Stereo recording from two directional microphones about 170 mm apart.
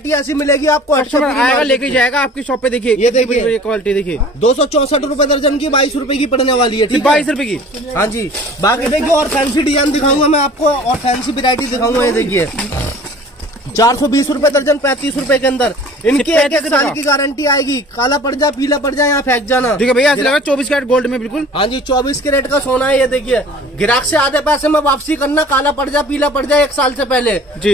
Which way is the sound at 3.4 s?
5° left (ahead or behind).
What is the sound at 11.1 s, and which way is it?
A man's voice, 30° left (ahead or behind).